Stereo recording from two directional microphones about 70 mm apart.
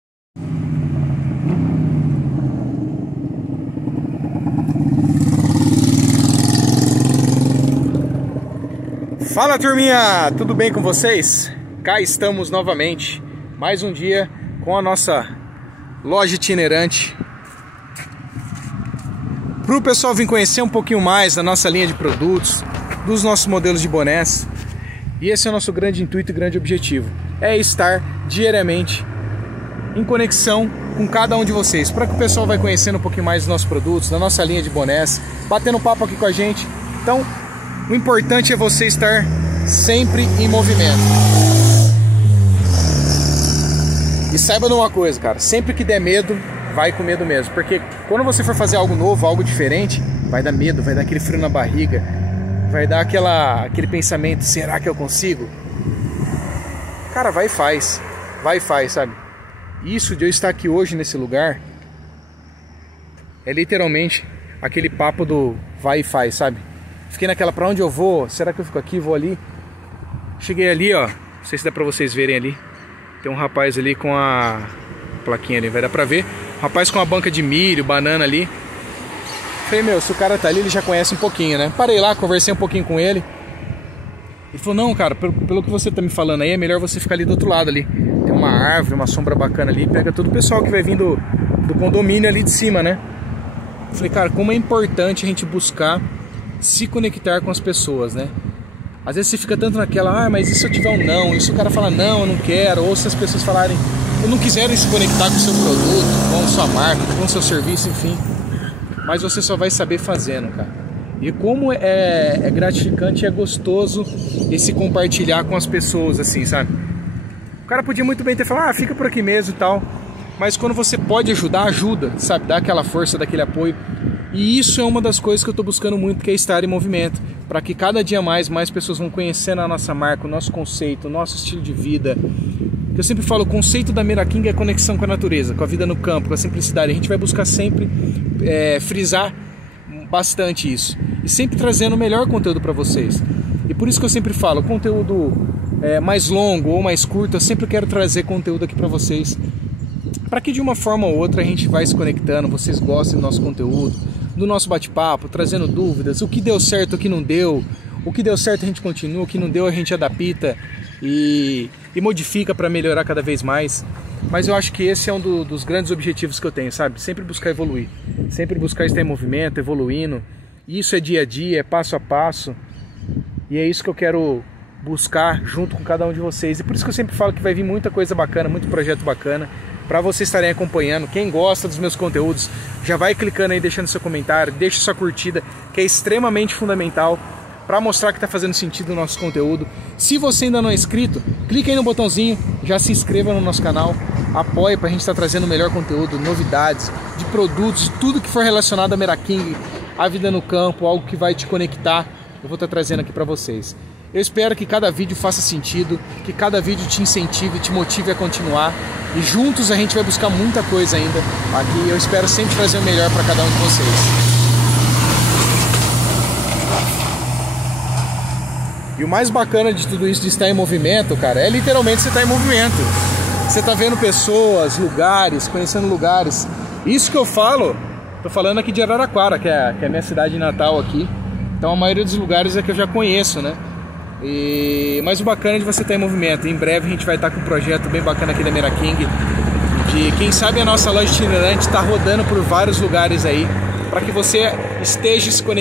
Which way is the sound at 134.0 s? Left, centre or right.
Centre.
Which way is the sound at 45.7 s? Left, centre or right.
Centre.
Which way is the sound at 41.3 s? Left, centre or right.
Left.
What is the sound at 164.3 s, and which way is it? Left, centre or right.
Speech, centre.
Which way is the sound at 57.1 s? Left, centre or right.
Centre.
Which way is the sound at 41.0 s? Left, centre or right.
Left.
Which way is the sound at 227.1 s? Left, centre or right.
Right.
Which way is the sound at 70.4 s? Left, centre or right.
Right.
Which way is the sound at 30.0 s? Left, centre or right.
Centre.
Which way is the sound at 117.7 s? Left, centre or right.
Right.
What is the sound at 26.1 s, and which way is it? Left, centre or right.
Speech, centre.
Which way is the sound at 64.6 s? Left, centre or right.
Right.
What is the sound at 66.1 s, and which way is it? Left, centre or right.
Speech, right.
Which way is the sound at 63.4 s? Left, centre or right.
Right.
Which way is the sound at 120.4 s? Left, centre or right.
Centre.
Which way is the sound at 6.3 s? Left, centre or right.
Right.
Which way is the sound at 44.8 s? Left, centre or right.
Centre.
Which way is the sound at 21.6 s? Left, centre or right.
Right.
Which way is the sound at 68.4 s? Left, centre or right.
Centre.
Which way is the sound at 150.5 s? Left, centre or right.
Centre.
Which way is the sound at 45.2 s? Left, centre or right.
Centre.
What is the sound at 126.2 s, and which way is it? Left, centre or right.
Speech, centre.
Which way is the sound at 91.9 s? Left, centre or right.
Right.